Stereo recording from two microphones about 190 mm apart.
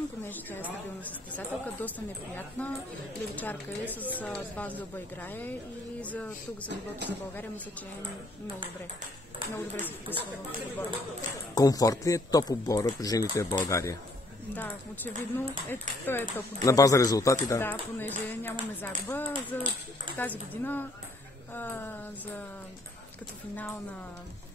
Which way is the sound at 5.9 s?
5° left (ahead or behind).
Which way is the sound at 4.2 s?
10° left (ahead or behind).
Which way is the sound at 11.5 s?
20° left (ahead or behind).